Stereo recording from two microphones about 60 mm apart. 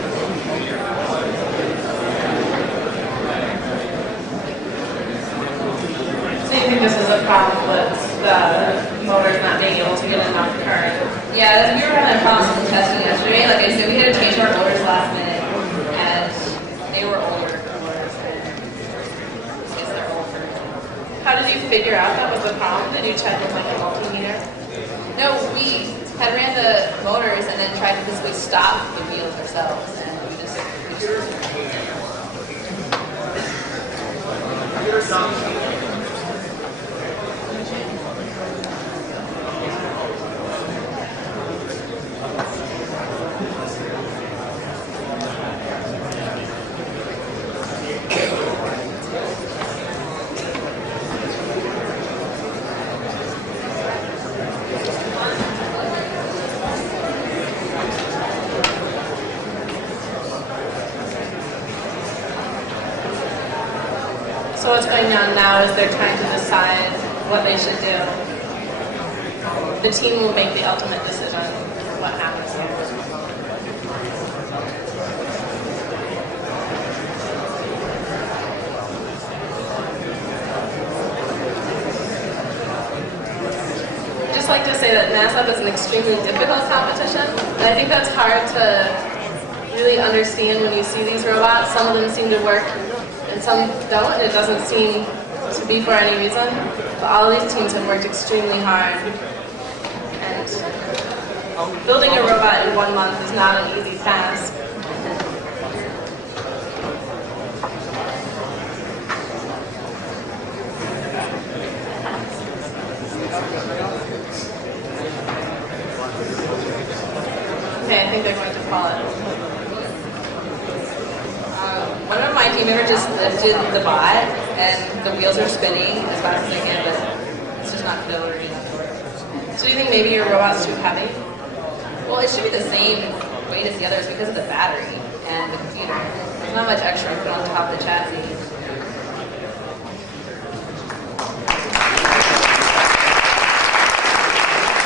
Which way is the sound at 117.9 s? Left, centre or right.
Right.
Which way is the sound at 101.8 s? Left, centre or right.
Right.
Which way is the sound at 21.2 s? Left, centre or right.
Right.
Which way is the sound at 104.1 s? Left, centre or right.
Right.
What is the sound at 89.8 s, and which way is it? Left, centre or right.
A woman's voice, right.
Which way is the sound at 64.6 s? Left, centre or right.
Right.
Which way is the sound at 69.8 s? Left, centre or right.
Right.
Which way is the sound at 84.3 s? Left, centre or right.
Right.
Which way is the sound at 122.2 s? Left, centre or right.
Right.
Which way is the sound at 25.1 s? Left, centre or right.
Right.